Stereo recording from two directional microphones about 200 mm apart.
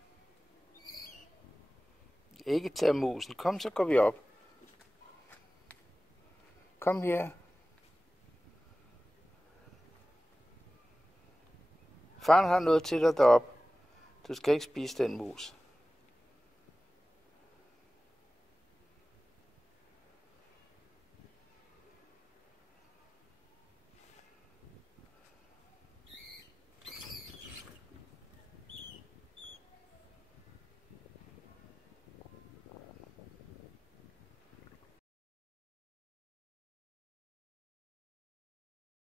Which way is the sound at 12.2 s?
Centre (ahead or behind).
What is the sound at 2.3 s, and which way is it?
Speech, centre (ahead or behind).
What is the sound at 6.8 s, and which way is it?
Speech, 10° left (ahead or behind).